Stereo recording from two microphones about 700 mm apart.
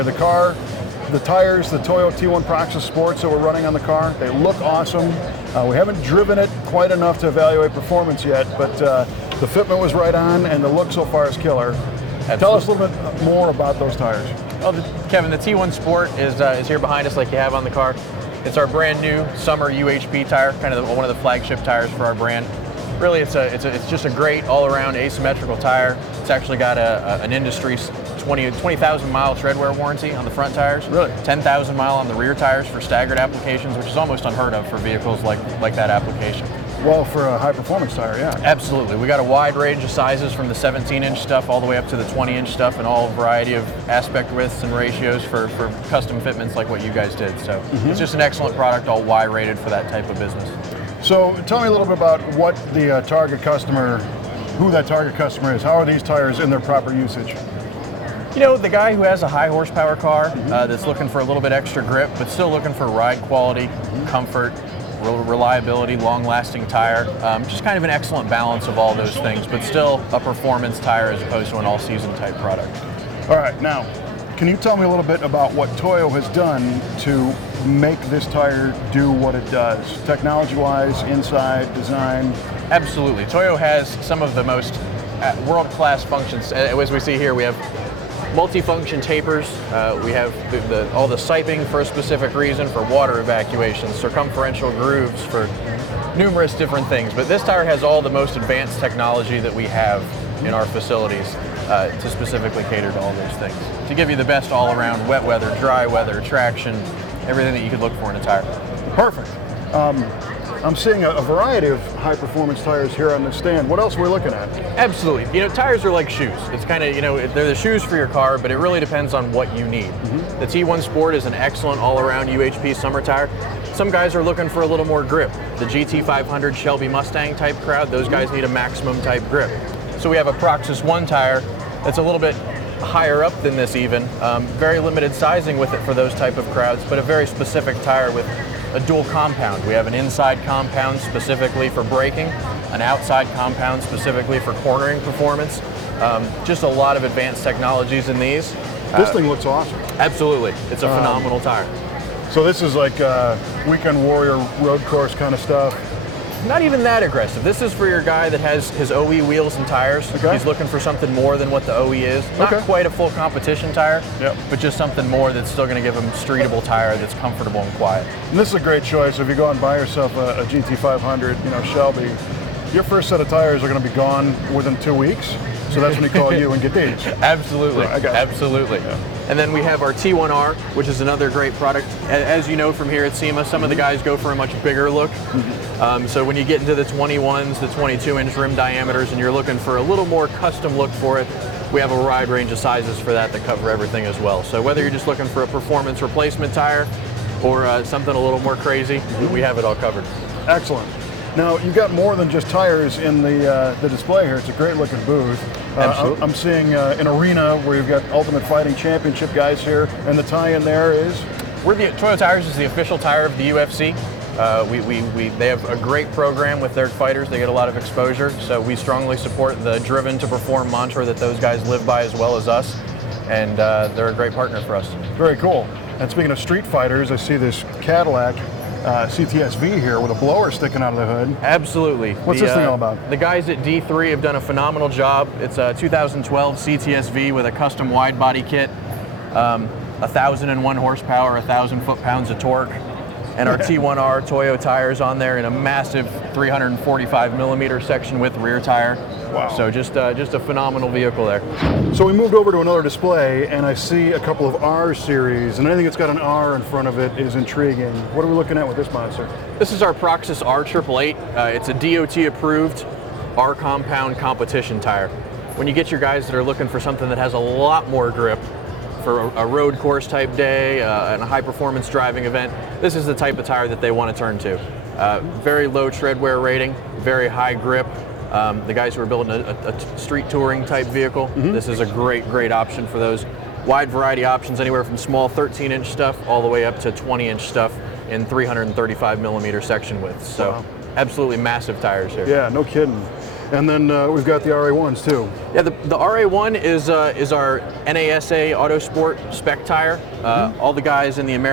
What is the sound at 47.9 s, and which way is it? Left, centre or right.
Speech, right.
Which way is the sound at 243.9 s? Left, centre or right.
Right.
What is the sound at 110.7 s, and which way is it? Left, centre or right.
Speech, left.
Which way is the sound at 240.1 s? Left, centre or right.
Right.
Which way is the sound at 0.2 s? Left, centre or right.
Left.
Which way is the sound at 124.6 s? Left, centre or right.
Right.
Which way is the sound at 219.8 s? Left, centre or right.
Right.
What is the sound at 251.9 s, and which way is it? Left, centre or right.
Speech, left.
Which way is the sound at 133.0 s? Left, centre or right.
Right.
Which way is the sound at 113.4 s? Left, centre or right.
Left.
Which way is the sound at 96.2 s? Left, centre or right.
Right.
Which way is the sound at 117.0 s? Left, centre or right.
Right.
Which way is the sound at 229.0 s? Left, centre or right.
Left.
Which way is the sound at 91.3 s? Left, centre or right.
Right.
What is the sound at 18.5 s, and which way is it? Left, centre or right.
Speech, right.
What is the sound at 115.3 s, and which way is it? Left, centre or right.
Speech, right.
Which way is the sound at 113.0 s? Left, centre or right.
Left.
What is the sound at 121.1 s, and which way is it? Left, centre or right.
Speech, right.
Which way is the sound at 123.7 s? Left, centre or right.
Right.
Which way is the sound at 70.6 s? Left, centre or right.
Right.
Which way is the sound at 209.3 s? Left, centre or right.
Left.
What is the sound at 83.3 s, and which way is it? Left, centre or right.
Speech, right.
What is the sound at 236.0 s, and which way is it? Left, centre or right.
Speech, right.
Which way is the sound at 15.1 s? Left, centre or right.
Right.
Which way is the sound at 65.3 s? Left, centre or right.
Right.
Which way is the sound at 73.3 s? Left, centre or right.
Left.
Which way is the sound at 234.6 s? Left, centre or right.
Right.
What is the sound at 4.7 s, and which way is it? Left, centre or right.
Speech, left.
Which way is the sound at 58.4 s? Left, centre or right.
Right.